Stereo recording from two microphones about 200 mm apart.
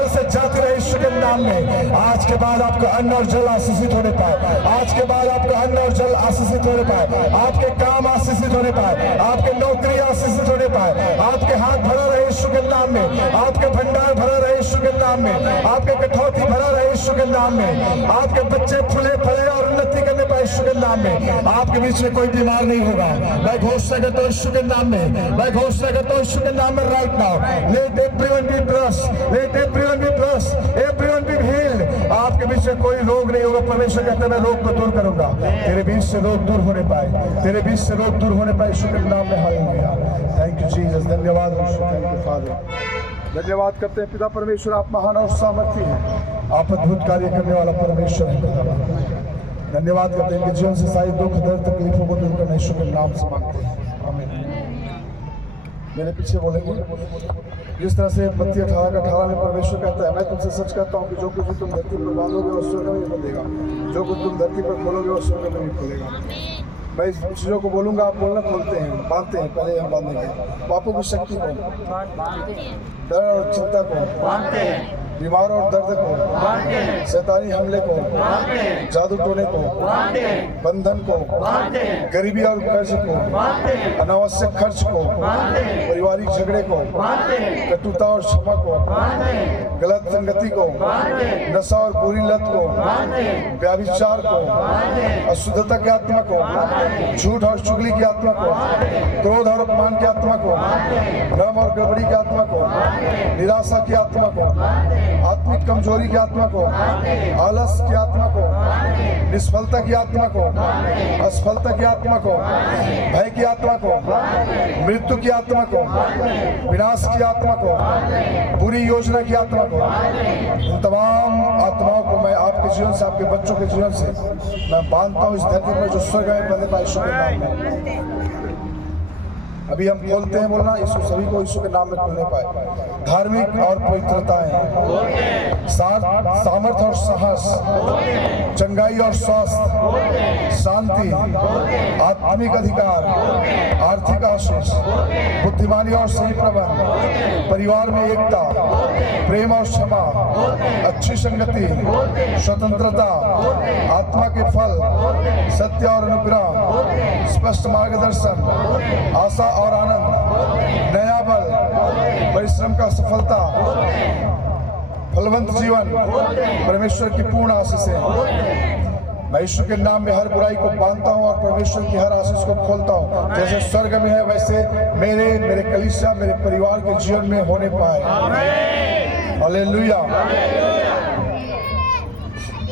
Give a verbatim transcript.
से जाते रहे यीशु के नाम में। आज के बाद आपका अन्न और जल आशीषित होने पाए। आज के बाद आपका अन्न और जल आशीषित होने पाए। आपके काम आशीषित होने पाए। आपके नौकरी आशीषित होने पाए। आपके हाथ भरा रहे यीशु के नाम में। आपके भंडार भरा रहे यीशु के नाम में। आपके कठौती भरा रहे यीशु के नाम में। आपके बच्चे फूले फले और उन्नति करने पाए यीशु के नाम में। आपके बीच में कोई बीमार नहीं होगा। मैं घोषणा करता हूं यीशु के नाम में। मैं घोषणा करता हूं यीशु के नाम में right now let everyone be blessed. Late everyone be blessed. Everyone be healed. आपके बीच में कोई रोग नहीं होगा। परमेश्वर कहता है मैं रोग को दूर करूंगा। तेरे बीच से रोग दूर होने पाए। तेरे बीच से रोग दूर होने पाए यीशु के नाम में। हालेलुया। Thank you Jesus. धन्यवाद यीशु। Thank you father. धन्यवाद करते हैं पिता परमेश्वर। आप महान और सामर्थी हैं। आप अद्भुत कार्य करने वाला परमेश्वर है। धन्यवाद करते हैं कि जीवन से सारी दुख दर्द तकलीफों को दूर करने यीशु के नाम से मांगते हैं। आमीन। मेरे पीछे बोलेंगे जिस तरह से मत्ती अठारह का अठारह में परमेश्वर कहता है मैं तुमसे सच कहता हूँ कि जो कुछ तुम धरती पर बांधोगे वो स्वर्ग में भी बंधेगा। जो कुछ तुम धरती पर खोलोगे वो स्वर्ग में भी खोलेगा। मैं इस चीज़ों को बोलूँगा। आप बोलना खोलते हैं बांधते हैं। पहले हम बांधेंगे पापों की शक्ति को, डर और चिंता को बांधते हैं, बीमार और दर्द को, शैतानी हमले को, जादू टोने को, बंधन को, गरीबी और कर्ज को, अनावश्यक खर्च को, पारिवारिक झगड़े को, कटुता और क्षमा को, गलत संगति को, नशा और बुरी लत को, व्याभिचार को, अशुद्धता की आत्मा को, झूठ और चुगली की आत्मा को, क्रोध और अपमान की आत्मा को, भ्रम और गड़बड़ी की आत्मा को, निराशा की आत्मा को, आत्मिक कमजोरी की आत्मा को, आलस की आत्मा को, निष्फलता की आत्मा को, असफलता की आत्मा को, भय की आत्मा को, मृत्यु की आत्मा को, विनाश की आत्मा को, बुरी योजना की आत्मा को, उन तमाम आत्माओं को मैं आपके जीवन से, आपके बच्चों के जीवन से मैं बांधता हूँ इस धरती पर जो स्वर्ग में बंधे पाए यीशु के नाम में। अभी हम खोलते हैं बोलना यीशु सभी को यीशु के नाम में खोलने पाए। धार्मिक और पवित्रताएं, सामर्थ और साहस, चंगाई और स्वास्थ्य, शांति, आत्मिक अधिकार, आर्थिक आशीष, बुद्धिमानी और सही प्रबंध, परिवार में एकता, प्रेम और क्षमा, अच्छी संगति, स्वतंत्रता, आत्मा के फल, सत्य और अनुग्रह, स्पष्ट मार्गदर्शन, आशा और आनंद, नया बल, परिश्रम का सफलता, फलवंत जीवन, परमेश्वर की पूर्ण आशीषें। मैं यीशु के नाम में हर बुराई को बांधता हूँ और परमेश्वर की हर आशीष को खोलता हूँ। जैसे स्वर्ग में है वैसे मेरे मेरे कलीसिया मेरे परिवार के जीवन में होने पाए। हालेलुया।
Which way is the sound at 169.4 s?
40° right (ahead or behind).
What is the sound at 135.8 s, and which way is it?
A man's voice, 40° right (ahead or behind).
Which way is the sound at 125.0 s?
40° right (ahead or behind).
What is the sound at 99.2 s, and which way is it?
A man's voice, 40° right (ahead or behind).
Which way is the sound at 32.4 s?
40° right (ahead or behind).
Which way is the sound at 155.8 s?
40° right (ahead or behind).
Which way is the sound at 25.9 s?
45° right (ahead or behind).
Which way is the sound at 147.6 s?
40° right (ahead or behind).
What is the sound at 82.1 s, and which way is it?
A man's voice, 40° right (ahead or behind).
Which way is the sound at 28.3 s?
40° right (ahead or behind).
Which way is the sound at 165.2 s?
40° right (ahead or behind).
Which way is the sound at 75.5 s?
40° right (ahead or behind).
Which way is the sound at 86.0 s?
40° right (ahead or behind).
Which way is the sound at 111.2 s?
40° right (ahead or behind).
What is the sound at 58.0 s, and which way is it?
A man's voice, 40° right (ahead or behind).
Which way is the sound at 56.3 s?
40° right (ahead or behind).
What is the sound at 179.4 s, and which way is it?
A man's voice, 40° right (ahead or behind).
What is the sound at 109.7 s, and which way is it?
A man's voice, 40° right (ahead or behind).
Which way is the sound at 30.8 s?
40° right (ahead or behind).